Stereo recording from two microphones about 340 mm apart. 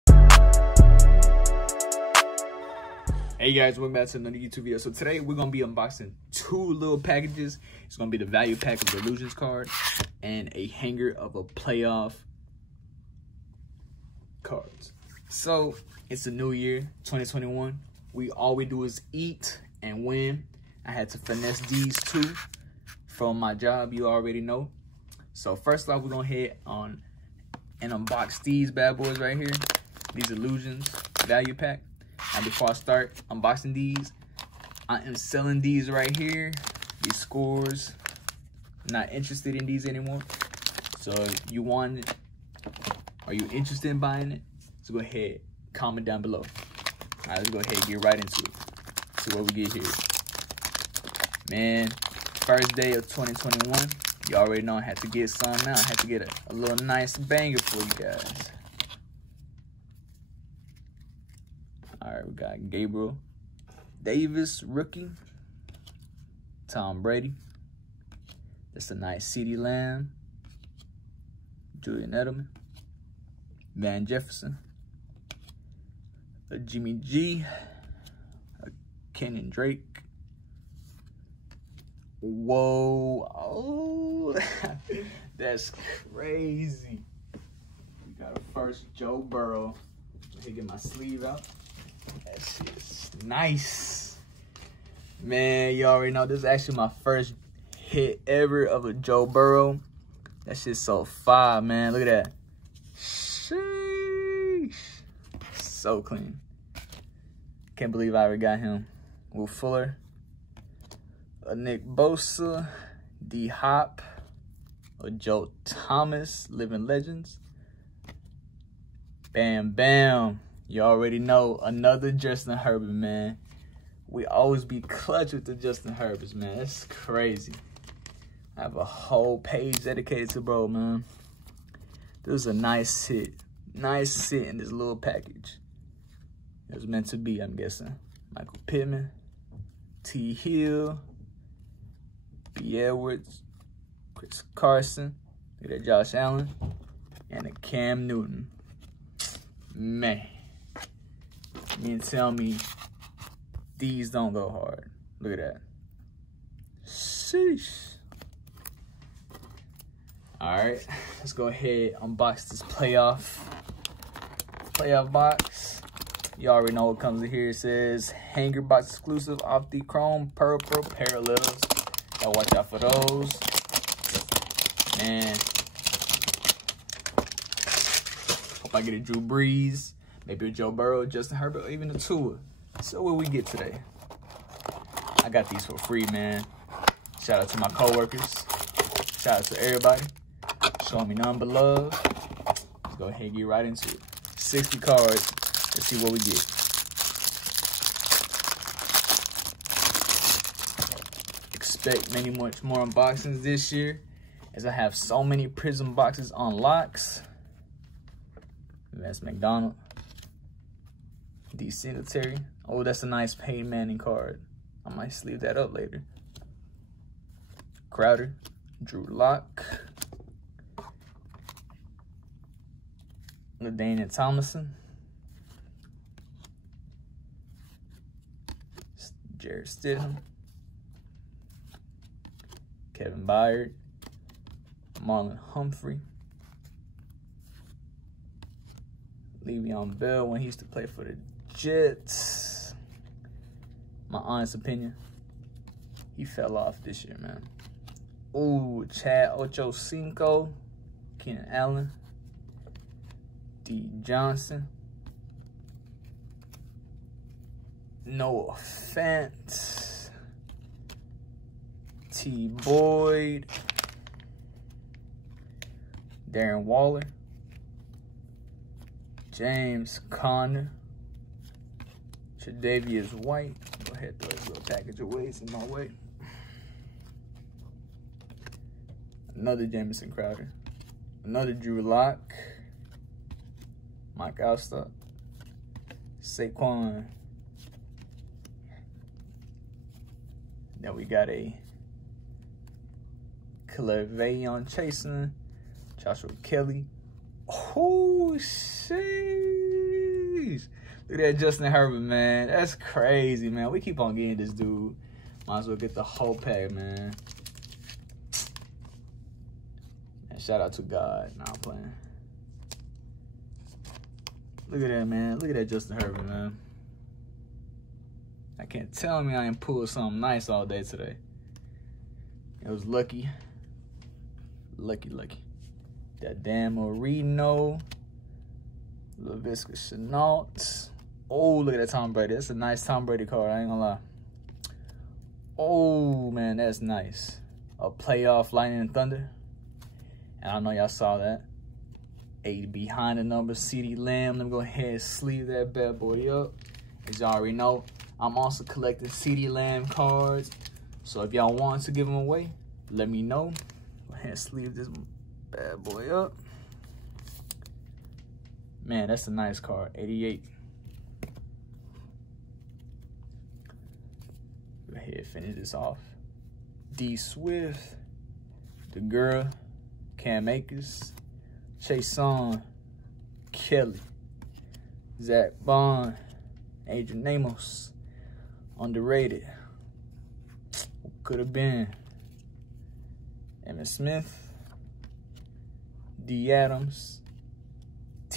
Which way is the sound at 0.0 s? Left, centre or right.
Centre.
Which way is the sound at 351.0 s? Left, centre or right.
Centre.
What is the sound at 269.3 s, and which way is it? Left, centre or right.
Speech, centre.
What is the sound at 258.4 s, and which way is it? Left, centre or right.
Speech, centre.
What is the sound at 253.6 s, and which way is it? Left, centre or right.
Speech, centre.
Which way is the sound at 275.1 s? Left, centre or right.
Centre.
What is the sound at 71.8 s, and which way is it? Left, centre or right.
Speech, centre.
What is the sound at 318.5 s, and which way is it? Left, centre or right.
Speech, centre.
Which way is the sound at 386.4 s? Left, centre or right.
Centre.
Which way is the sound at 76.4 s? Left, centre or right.
Centre.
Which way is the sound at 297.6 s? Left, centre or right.
Centre.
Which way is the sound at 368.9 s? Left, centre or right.
Centre.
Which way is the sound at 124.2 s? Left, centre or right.
Centre.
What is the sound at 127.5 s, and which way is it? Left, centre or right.
Typing, right.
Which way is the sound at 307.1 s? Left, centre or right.
Right.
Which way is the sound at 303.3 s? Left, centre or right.
Centre.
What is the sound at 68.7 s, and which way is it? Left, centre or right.
Speech, centre.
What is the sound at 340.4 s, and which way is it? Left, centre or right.
Speech, centre.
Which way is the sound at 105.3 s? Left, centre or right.
Right.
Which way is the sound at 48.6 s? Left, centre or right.
Centre.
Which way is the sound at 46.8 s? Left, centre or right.
Centre.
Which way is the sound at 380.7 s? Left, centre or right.
Centre.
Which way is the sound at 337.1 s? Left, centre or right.
Centre.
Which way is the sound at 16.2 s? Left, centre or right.
Centre.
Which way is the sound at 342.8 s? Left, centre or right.
Centre.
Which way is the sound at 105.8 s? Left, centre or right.
Centre.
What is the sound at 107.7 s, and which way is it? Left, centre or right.
Speech, centre.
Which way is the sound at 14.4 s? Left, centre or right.
Centre.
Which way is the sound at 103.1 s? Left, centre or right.
Centre.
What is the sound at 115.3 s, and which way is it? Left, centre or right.
Speech, centre.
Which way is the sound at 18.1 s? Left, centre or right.
Centre.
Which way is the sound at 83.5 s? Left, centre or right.
Centre.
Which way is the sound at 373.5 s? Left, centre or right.
Centre.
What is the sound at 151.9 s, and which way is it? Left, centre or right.
Speech, centre.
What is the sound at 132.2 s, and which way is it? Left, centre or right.
Speech, centre.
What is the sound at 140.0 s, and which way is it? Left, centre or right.
Speech, centre.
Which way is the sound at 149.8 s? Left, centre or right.
Centre.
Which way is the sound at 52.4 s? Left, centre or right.
Centre.